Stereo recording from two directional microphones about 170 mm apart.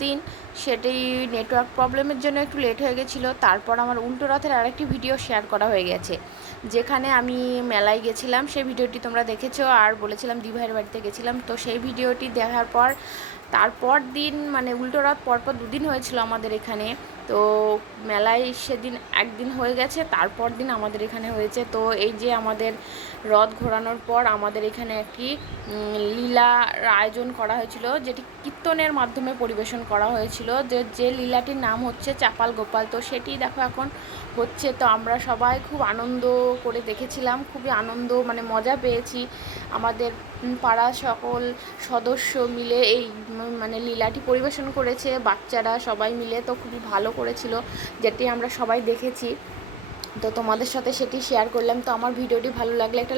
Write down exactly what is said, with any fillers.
দিন, সেটি নেটওয়ার্ক প্রবলেমের জন্য একটু লেট হয়ে গেছিলো। তারপর আমার উল্টো রথের আরেকটি ভিডিও শেয়ার করা হয়ে গেছে, যেখানে আমি মেলায় গেছিলাম, সেই ভিডিওটি তোমরা দেখেছো। আর বলেছিলাম দিভাইয়ের বাড়িতে গেছিলাম, তো সেই ভিডিওটি দেখার পর তারপর দিন মানে উল্টো রথ পরপর দুদিন হয়েছিল আমাদের এখানে। তো মেলায় সেদিন একদিন হয়ে গেছে, তারপর দিন আমাদের এখানে হয়েছে। তো এই যে আমাদের রথ ঘোরানোর পর আমাদের এখানে একটি লীলার আয়োজন করা হয়েছিল, যেটি কীর্তনের মাধ্যমে পরিবেশন করা হয়েছিল, যে যে লীলাটির নাম হচ্ছে চাপাল গোপাল। তো সেটি দেখো এখন হচ্ছে। তো আমরা সবাই খুব আনন্দ করে দেখেছিলাম, খুবই আনন্দ মানে মজা পেয়েছি। আমাদের পাড়া সকল সদস্য মিলে এই মানে লীলাটি পরিবেশন করেছে, বাচ্চারা সবাই মিলে। তো খুবই ভালো করেছিল, যেটি আমরা সবাই দেখেছি। তো তোমাদের সাথে সেটি শেয়ার করলাম। তো আমার ভিডিওটি ভালো লাগলে একটা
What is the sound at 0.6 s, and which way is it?
A woman's voice, 40° right (ahead or behind).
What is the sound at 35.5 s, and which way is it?
A woman's voice, 25° right (ahead or behind).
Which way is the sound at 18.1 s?
40° right (ahead or behind).